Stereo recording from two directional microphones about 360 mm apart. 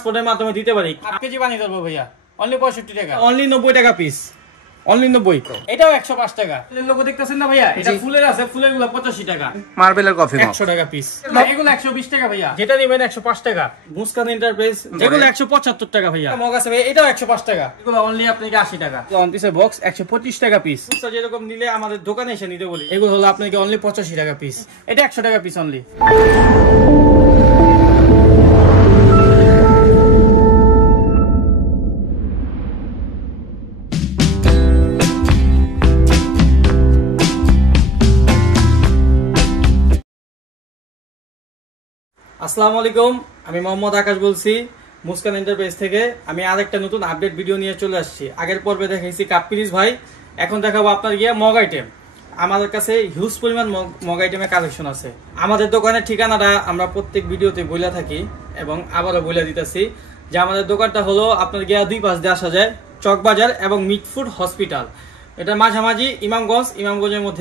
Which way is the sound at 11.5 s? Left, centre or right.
Left.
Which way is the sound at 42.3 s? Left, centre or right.
Centre.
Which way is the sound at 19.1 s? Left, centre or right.
Right.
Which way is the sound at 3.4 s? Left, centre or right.
Right.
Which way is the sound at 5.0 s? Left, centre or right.
Right.